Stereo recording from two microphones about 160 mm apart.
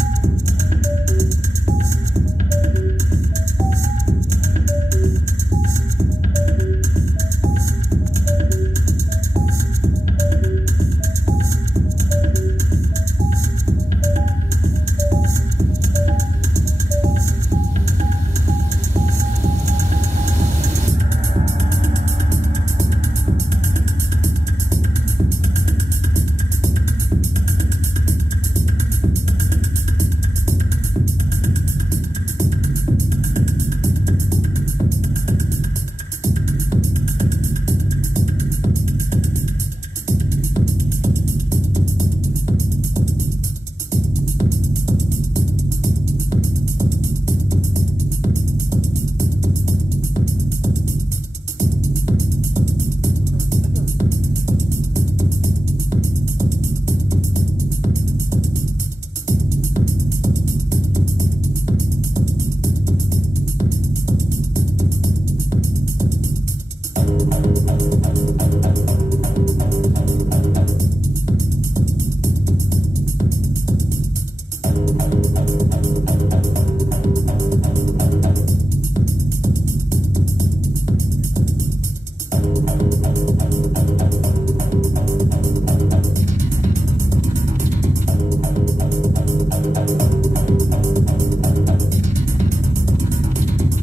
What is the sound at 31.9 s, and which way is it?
Music, 50° right (ahead or behind).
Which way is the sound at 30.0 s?
50° right (ahead or behind).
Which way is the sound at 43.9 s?
50° right (ahead or behind).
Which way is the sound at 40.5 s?
50° right (ahead or behind).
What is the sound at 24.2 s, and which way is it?
Music, 50° right (ahead or behind).